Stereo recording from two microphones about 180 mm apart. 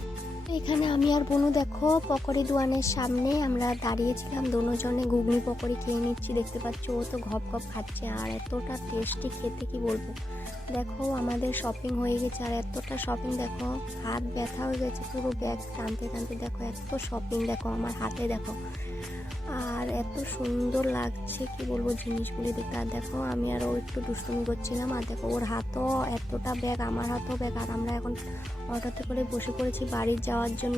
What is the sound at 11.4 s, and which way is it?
Speech, 10° left (ahead or behind).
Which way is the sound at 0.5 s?
30° left (ahead or behind).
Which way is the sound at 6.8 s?
10° left (ahead or behind).